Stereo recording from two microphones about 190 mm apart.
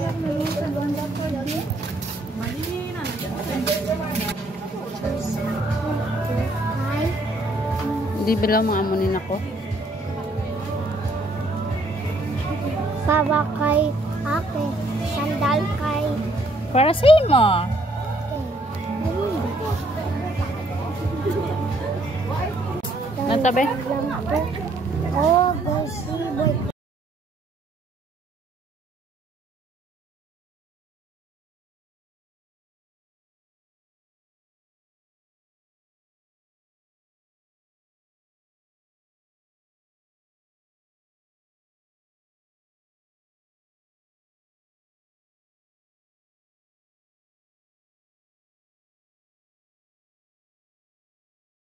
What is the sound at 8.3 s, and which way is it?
Speech, 50° left (ahead or behind).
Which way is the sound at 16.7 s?
30° left (ahead or behind).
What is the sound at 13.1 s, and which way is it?
Music, 10° right (ahead or behind).